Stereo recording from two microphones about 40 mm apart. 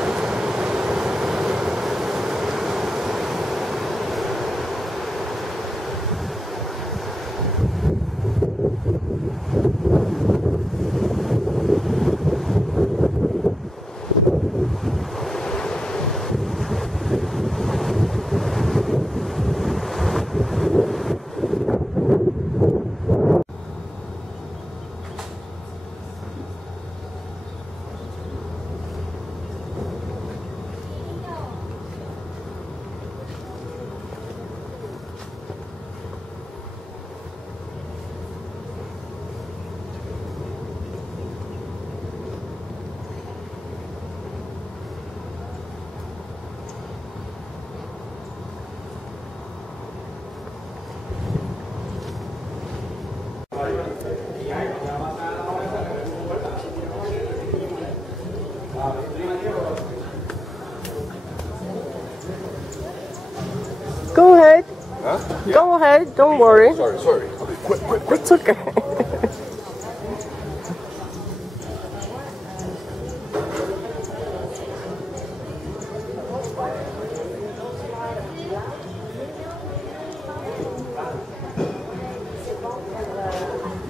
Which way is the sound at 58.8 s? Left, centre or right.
Centre.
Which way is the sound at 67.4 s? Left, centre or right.
Centre.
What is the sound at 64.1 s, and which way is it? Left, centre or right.
Speech, centre.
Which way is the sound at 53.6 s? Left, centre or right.
Centre.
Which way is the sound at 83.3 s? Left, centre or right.
Centre.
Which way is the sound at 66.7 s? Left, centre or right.
Centre.